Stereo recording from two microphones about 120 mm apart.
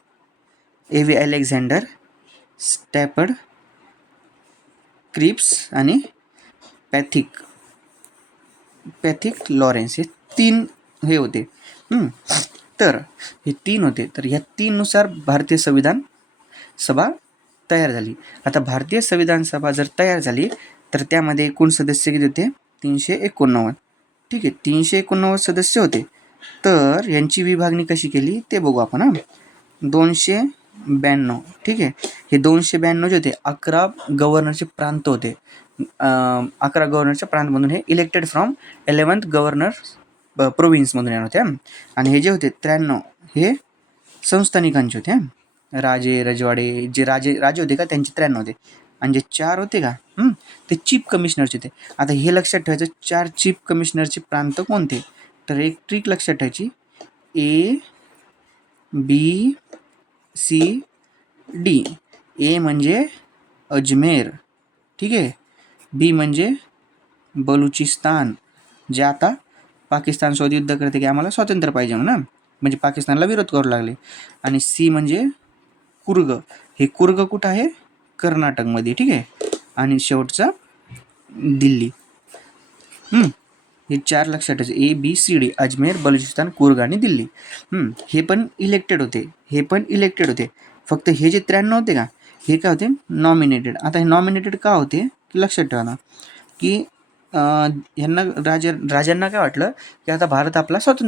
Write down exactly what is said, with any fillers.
एव्ही Alexander, स्टॅपर्ड, Cripps आणि पॅथिक पॅथिक Lawrence हे तीन हे होते. तर हे तीन होते. तर ह्या तीननुसार भारतीय संविधान सभा तयार झाली. आता भारतीय संविधान सभा जर तयार झाली तर त्यामध्ये एकूण सदस्य किती होते? तीनशे एकोणनव्वद. ठीक आहे, तीनशे एकोणनव्वद सदस्य होते. तर यांची विभागणी कशी केली ते बघू आपण. हां, दोनशे ब्याण्णव. ठीक आहे, हे दोनशे ब्याण्णव जे होते अकरा गव्हर्नरचे प्रांत होते. अकरा गव्हर्नरच्या प्रांतमधून हे इलेक्टेड फ्रॉम इलेवन्थ गव्हर्नर प्रोव्हिन्समधून येणार होते. आणि हे जे होते त्र्याण्णव हे संस्थानिकांचे होते. राजे रजवाडे जे राजे राजे होते का त्यांचे त्र्याण्णव होते. आणि जे चार होते का ते चीफ कमिशनरचे होते. आता हे लक्षात ठेवायचं, चार चीफ कमिशनरचे प्रांत कोणते? तर एक ट्रिक लक्षात ठेवायची, ए बी सी डी. ए म्हणजे अजमेर, ठीक आहे. बी म्हणजे बलुचिस्तान, जे आता पाकिस्तानसोबत युद्ध करते की आम्हाला स्वातंत्र्य पाहिजे म्हणून, म्हणजे पाकिस्तानला विरोध करू लागले. आणि सी म्हणजे कुर्ग. हे कुर्ग कुठं आहे? कर्नाटकमध्ये, ठीक आहे. आणि शेवटचा दिल्ली. हे चार लक्षात ठेवायचे, A B C D, Ajmer, Balochistan, Coorg आणि दिल्ली. हे पण इलेक्टेड होते. हे पण इलेक्टेड होते. फक्त हे जे त्र्याण्णव होते का हे काय होते? नॉमिनेटेड. आता हे नॉमिनेटेड का होते की लक्षात ठेवा ना की ह्यांना राजा राजांना काय वाटलं की आता भारत आपला स्वतंत्र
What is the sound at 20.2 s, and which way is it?
Speech, 20° right (ahead or behind).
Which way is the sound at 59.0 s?
35° right (ahead or behind).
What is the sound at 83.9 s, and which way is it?
Speech, 50° right (ahead or behind).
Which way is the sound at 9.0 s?
35° right (ahead or behind).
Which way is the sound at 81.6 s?
55° right (ahead or behind).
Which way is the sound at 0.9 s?
25° right (ahead or behind).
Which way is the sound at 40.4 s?
30° right (ahead or behind).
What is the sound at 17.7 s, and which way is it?
Speech, 30° right (ahead or behind).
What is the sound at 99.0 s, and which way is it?
Speech, 15° right (ahead or behind).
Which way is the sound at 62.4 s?
30° right (ahead or behind).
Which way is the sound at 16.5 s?
35° right (ahead or behind).